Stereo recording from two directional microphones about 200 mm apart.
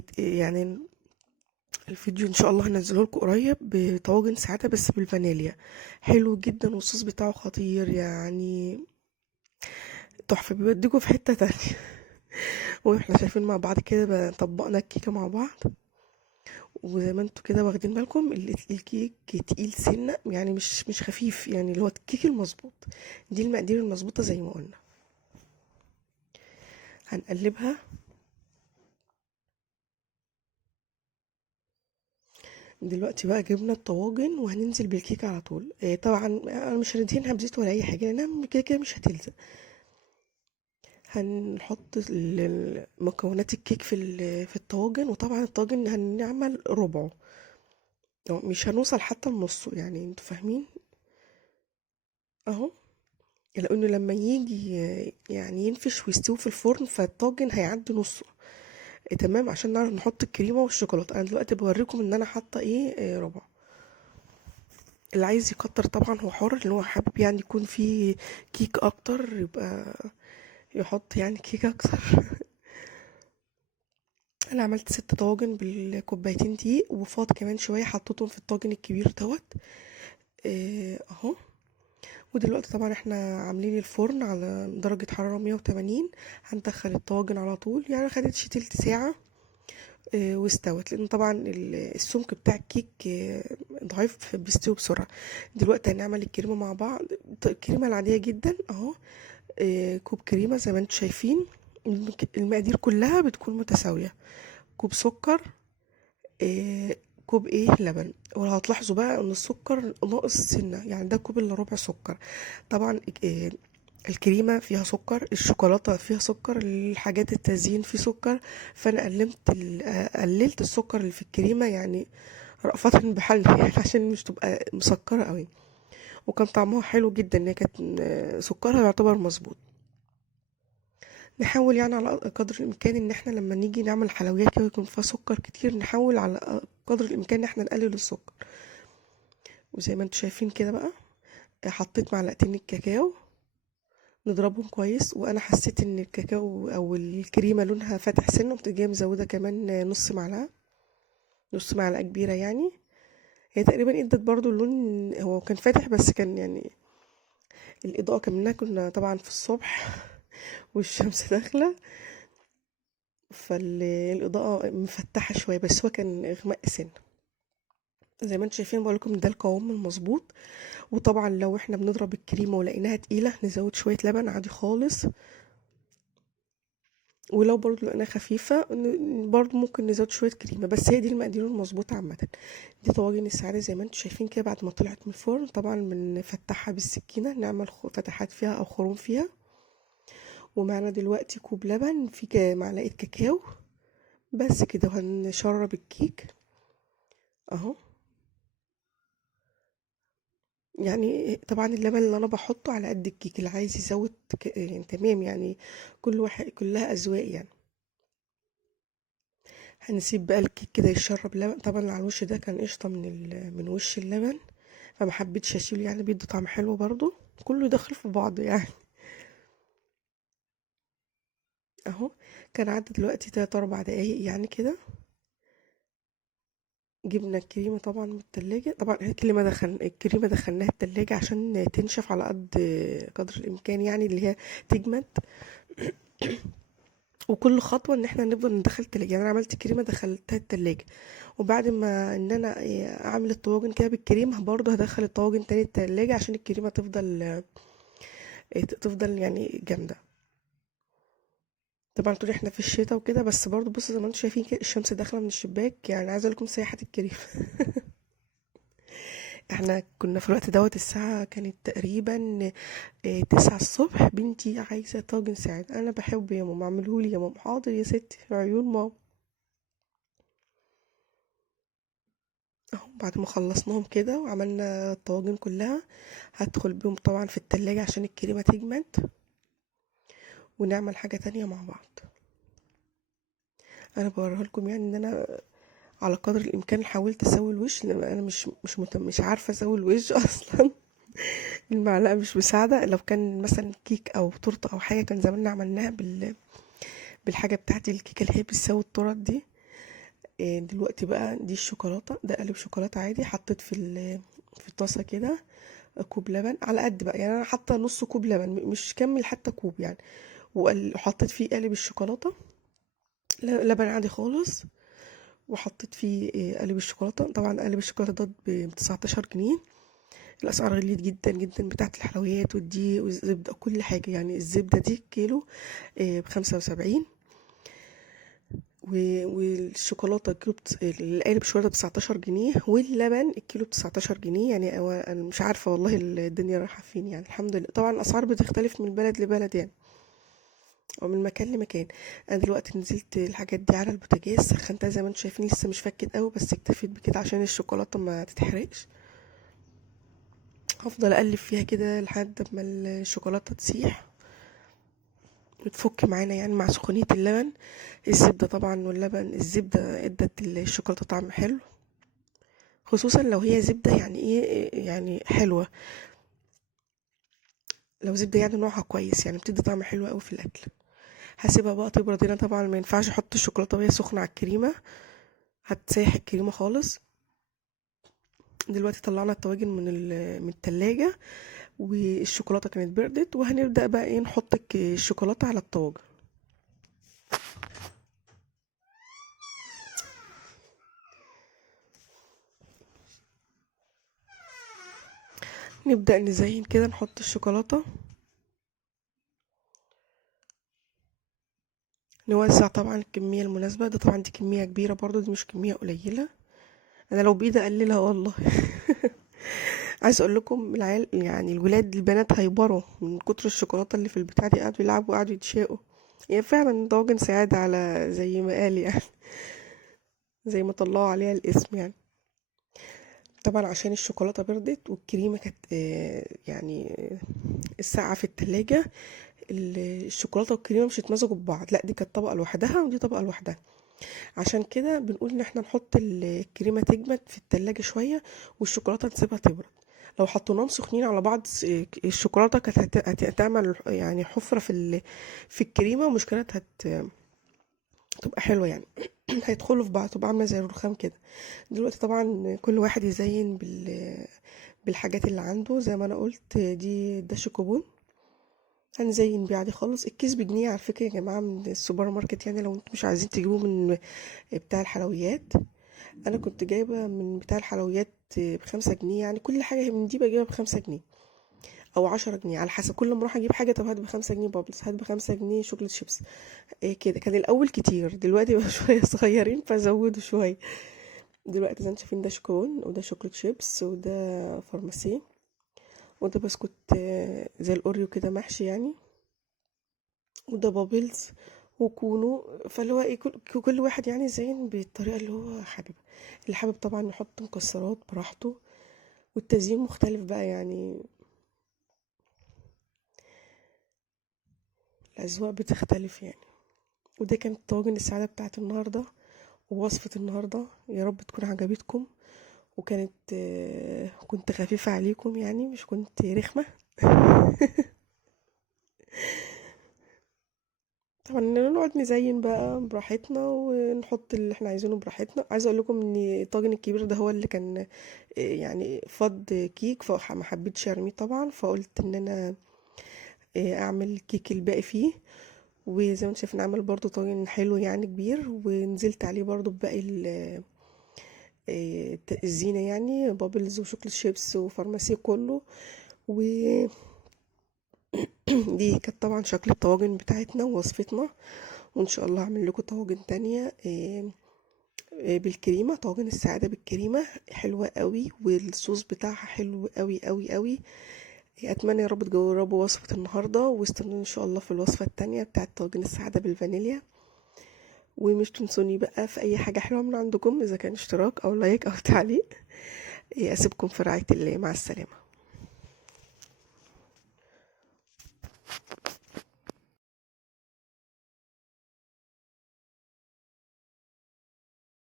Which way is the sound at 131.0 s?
45° right (ahead or behind).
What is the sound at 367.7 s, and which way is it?
Speech, 45° right (ahead or behind).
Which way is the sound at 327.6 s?
45° right (ahead or behind).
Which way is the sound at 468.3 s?
35° right (ahead or behind).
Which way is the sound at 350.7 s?
35° right (ahead or behind).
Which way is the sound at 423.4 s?
35° right (ahead or behind).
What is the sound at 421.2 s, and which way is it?
Speech, 45° right (ahead or behind).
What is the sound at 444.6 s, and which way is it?
Speech, 45° right (ahead or behind).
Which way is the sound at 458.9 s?
35° right (ahead or behind).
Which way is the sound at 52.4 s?
40° right (ahead or behind).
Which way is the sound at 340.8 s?
40° right (ahead or behind).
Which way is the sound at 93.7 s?
40° right (ahead or behind).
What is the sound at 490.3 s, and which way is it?
Speech, 30° right (ahead or behind).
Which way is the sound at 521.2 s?
35° right (ahead or behind).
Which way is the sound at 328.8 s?
40° right (ahead or behind).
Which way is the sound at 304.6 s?
35° right (ahead or behind).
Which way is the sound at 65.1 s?
50° right (ahead or behind).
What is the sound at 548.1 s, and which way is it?
Speech, 25° right (ahead or behind).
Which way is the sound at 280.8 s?
40° right (ahead or behind).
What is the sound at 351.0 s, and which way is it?
Speech, 50° right (ahead or behind).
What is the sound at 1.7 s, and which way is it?
Speech, 50° right (ahead or behind).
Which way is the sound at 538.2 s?
35° right (ahead or behind).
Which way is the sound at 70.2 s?
45° right (ahead or behind).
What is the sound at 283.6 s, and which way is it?
Speech, 40° right (ahead or behind).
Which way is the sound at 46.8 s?
40° right (ahead or behind).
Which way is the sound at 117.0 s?
45° right (ahead or behind).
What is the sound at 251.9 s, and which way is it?
Speech, 40° right (ahead or behind).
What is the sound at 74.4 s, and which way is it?
Speech, 40° right (ahead or behind).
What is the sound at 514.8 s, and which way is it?
Speech, 40° right (ahead or behind).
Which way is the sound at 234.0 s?
40° right (ahead or behind).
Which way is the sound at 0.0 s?
55° right (ahead or behind).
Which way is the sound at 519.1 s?
35° right (ahead or behind).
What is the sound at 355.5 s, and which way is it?
Speech, 45° right (ahead or behind).